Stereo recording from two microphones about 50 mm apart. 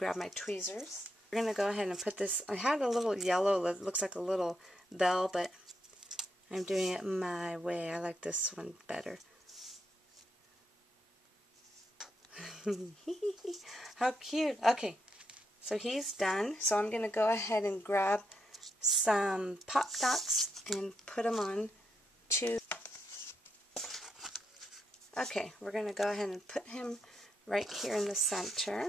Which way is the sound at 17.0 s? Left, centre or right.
Left.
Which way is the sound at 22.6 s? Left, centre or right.
Left.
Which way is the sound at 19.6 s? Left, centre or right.
Centre.